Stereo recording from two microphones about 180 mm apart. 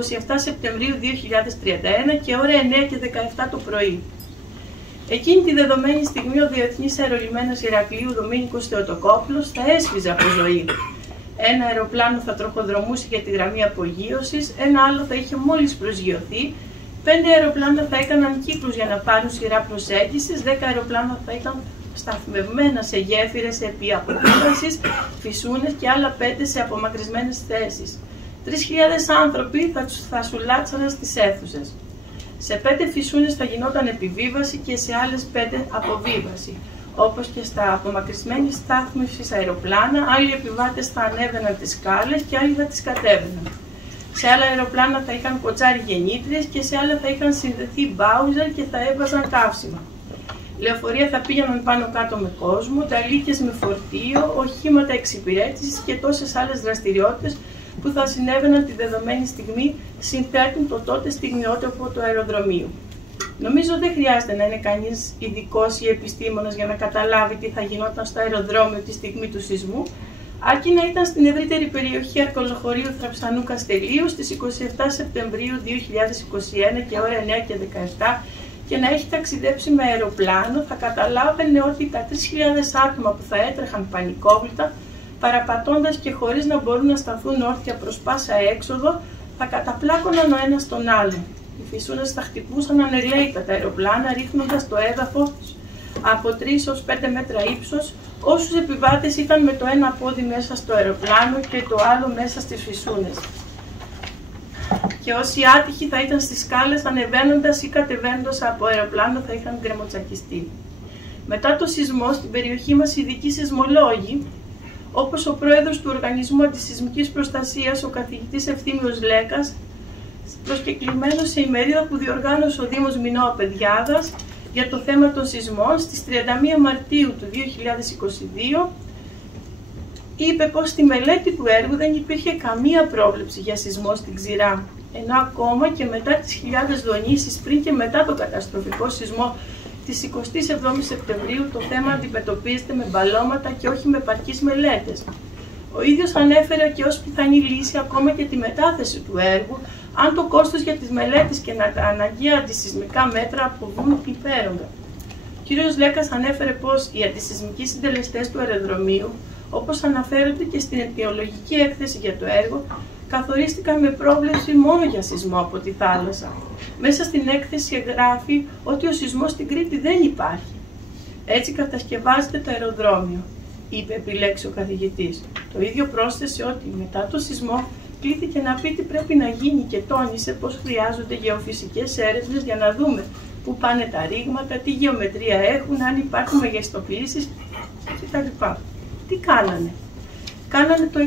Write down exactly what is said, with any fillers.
είκοσι επτά Σεπτεμβρίου δύο χιλιάδες τριάντα ένα και ώρα εννέα και δεκαεπτά το πρωί. Εκείνη τη δεδομένη στιγμή ο Διεθνής Αερολιμένας Ηρακλείου Δομήνικος Θεοτοκόπουλος θα έσβηζε από ζωή. Ένα αεροπλάνο θα τροχοδρομούσε για τη γραμμή απογείωσης, ένα άλλο θα είχε μόλις προσγειωθεί, πέντε αεροπλάνα θα έκαναν κύκλους για να πάρουν σειρά προσέγγισης, δέκα αεροπλάνα θα ήταν σταθμευμένα σε γέφυρες επί αποβίβασης, φυσούνες και άλλα πέντε σε απομακρυσμένες θέσεις. Τρεις χιλιάδες άνθρωποι θα, θα σουλάτσαναν στις αίθουσες. Σε πέντε φυσούνες θα γινόταν επιβίβαση και σε άλλες πέντε αποβίβαση. Όπως και στα απομακρυσμένη στάθμευσης αεροπλάνα, άλλοι επιβάτες θα ανέβαιναν τις σκάλες και άλλοι θα τις κατέβαιναν. Σε άλλα αεροπλάνα θα είχαν κοτσάρι γεννήτριες και σε άλλα θα είχαν συνδεθεί μπάουζερ και θα έβαζαν καύσιμα. Λεωφορεία θα πήγαιναν πάνω κάτω με κόσμο, ταλίκες με φορτίο, οχήματα εξυπηρέτησης και τόσες άλλες δραστηριότητες που θα συνέβαιναν τη δεδομένη στιγμή συνθέτουν το τότε στιγμιότυπο του αεροδρομίου. Νομίζω δεν χρειάζεται να είναι κανείς ειδικός ή επιστήμονας για να καταλάβει τι θα γινόταν στο αεροδρόμιο τη στιγμή του σεισμού, αρκεί να ήταν στην ευρύτερη περιοχή Αρκοζοχωρίου Θραψανού Καστελείου στις είκοσι επτά Σεπτεμβρίου δύο χιλιάδες είκοσι ένα και ώρα εννέα και δεκαεπτά και να έχει ταξιδέψει με αεροπλάνο, θα καταλάβαινε ότι τα τρεις χιλιάδες άτομα που θα έτρεχαν πανικόβλητα, παραπατώντας και χωρίς να μπορούν να σταθούν όρθια προς πάσα έξοδο, θα καταπλάκωναν ο ένας τον άλλον. Οι φυσούνες θα χτυπούσαν ανελαίητα τα αεροπλάνα, ρίχνοντας το έδαφος από τρεις έως πέντε μέτρα ύψος, όσους επιβάτες ήταν με το ένα πόδι μέσα στο αεροπλάνο και το άλλο μέσα στις φυσούνες. Και όσοι άτυχοι θα ήταν στις σκάλες, ανεβαίνοντας ή κατεβαίνοντας από αεροπλάνο, θα είχαν γκρεμοτσακιστεί. Μετά το σεισμό, στην περιοχή μας ειδικοί σεισμολόγοι, όπως ο πρόεδρος του Οργανισμού Αντισεισμικής Προστασίας, ο καθηγητής Ευθύμιος Λέκας, προσκεκλημένος σε ημερίδα που διοργάνωσε ο Δήμος Μινώα Παιδιάδας για το θέμα των σεισμών στις τριάντα μία Μαρτίου του δύο χιλιάδες είκοσι δύο, είπε πως στη μελέτη του έργου δεν υπήρχε καμία πρόβλεψη για σεισμό στην Ξηρά, ενώ ακόμα και μετά τις χιλιάδες δονήσεις πριν και μετά το καταστροφικό σεισμό της εικοστής εβδόμης Σεπτεμβρίου το θέμα αντιμετωπίζεται με μπαλώματα και όχι με επαρκείς μελέτες. Ο ίδιος ανέφερε και ως πιθανή λύση ακόμα και τη μετάθεση του έργου, αν το κόστος για τις μελέτες και τα αναγκαία αντισεισμικά μέτρα αποβούν υπέρογκα. Ο κ. Λέκας ανέφερε πως οι αντισεισμικοί συντελεστές του αεροδρομίου, όπως αναφέρονται και στην αιτιολογική έκθεση για το έργο, καθορίστηκαν με πρόβλεψη μόνο για σεισμό από τη θάλασσα. Μέσα στην έκθεση γράφει ότι ο σεισμός στην Κρήτη δεν υπάρχει. Έτσι κατασκευάζεται το αεροδρόμιο, είπε επιλέξει ο καθηγητής. Το ίδιο πρόσθεσε ότι μετά το σεισμό κλήθηκε να πει τι πρέπει να γίνει και τόνισε πως χρειάζονται γεωφυσικές έρευνες για να δούμε πού πάνε τα ρήγματα, τι γεωμετρία έχουν, αν υπάρχουν μεγιστοποιήσεις κτλ. Τι κάνανε? Κάνανε το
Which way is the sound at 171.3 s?
15° left (ahead or behind).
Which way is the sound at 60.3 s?
15° left (ahead or behind).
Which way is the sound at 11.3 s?
15° left (ahead or behind).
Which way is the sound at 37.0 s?
15° left (ahead or behind).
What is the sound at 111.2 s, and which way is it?
A woman's voice, 15° left (ahead or behind).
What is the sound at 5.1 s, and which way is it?
A woman's voice, 15° left (ahead or behind).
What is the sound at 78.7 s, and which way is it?
Speech, 15° left (ahead or behind).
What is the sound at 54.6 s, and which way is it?
Speech, 15° left (ahead or behind).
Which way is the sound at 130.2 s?
15° left (ahead or behind).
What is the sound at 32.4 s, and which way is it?
Speech, 15° left (ahead or behind).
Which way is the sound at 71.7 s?
15° left (ahead or behind).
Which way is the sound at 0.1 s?
15° left (ahead or behind).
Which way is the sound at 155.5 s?
15° left (ahead or behind).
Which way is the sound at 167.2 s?
15° left (ahead or behind).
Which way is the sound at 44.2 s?
15° left (ahead or behind).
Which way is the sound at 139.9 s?
15° left (ahead or behind).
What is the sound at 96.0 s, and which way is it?
A woman's voice, 15° left (ahead or behind).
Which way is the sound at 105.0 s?
15° left (ahead or behind).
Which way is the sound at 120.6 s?
10° left (ahead or behind).